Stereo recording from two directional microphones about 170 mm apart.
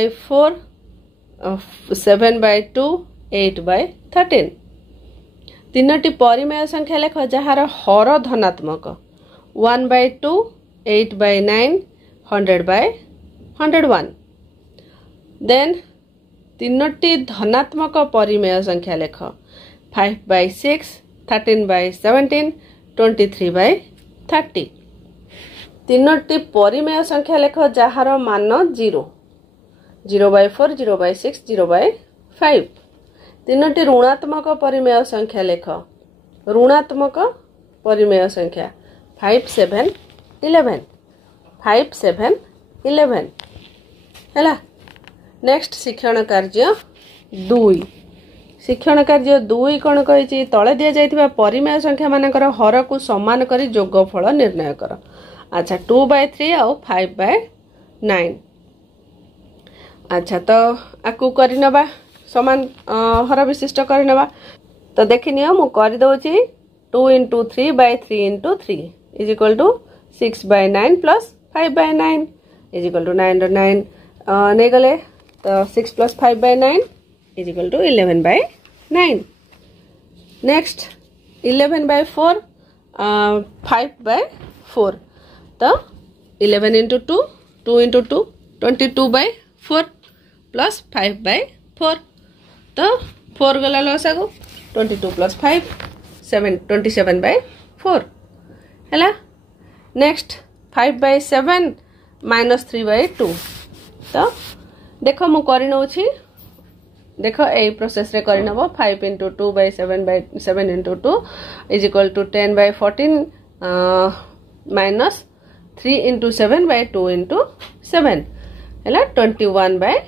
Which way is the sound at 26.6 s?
5° right (ahead or behind).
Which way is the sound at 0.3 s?
20° right (ahead or behind).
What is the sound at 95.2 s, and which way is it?
A woman's voice, 5° right (ahead or behind).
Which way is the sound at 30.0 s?
5° right (ahead or behind).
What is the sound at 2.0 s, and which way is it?
Speech, 15° right (ahead or behind).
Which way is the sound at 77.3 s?
5° left (ahead or behind).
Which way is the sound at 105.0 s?
10° right (ahead or behind).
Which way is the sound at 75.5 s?
Centre (ahead or behind).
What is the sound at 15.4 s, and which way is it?
A woman's voice, 25° right (ahead or behind).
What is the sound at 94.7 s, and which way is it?
Speech, 20° right (ahead or behind).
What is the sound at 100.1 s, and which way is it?
A woman's voice, centre (ahead or behind).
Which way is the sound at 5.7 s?
20° right (ahead or behind).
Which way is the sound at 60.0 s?
15° right (ahead or behind).